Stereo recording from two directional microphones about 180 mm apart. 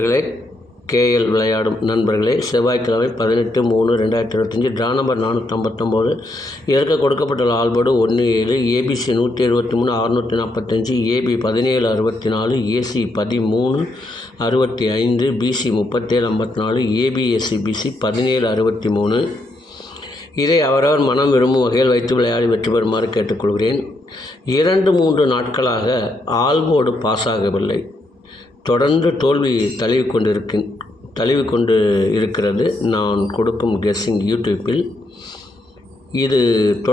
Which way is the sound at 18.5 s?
25° left (ahead or behind).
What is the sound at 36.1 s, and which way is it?
Speech, 20° left (ahead or behind).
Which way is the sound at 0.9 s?
20° left (ahead or behind).